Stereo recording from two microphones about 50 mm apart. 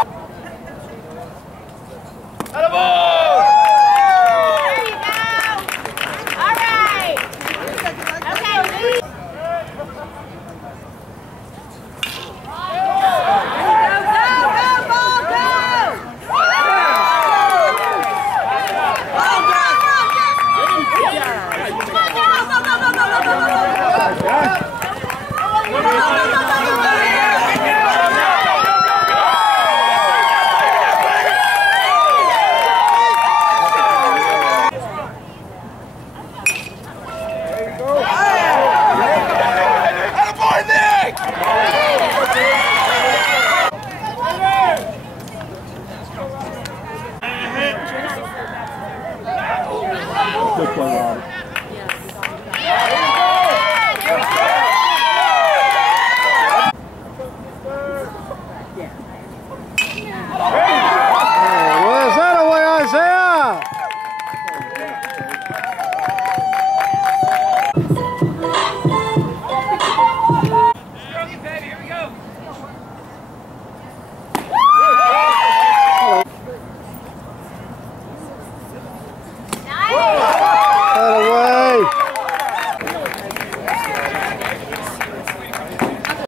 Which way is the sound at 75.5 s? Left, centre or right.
Centre.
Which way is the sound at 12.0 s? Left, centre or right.
Centre.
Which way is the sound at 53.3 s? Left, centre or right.
Centre.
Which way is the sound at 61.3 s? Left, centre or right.
Centre.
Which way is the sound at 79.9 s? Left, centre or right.
Left.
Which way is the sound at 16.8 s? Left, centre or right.
Centre.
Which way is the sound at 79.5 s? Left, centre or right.
Centre.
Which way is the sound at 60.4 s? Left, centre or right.
Centre.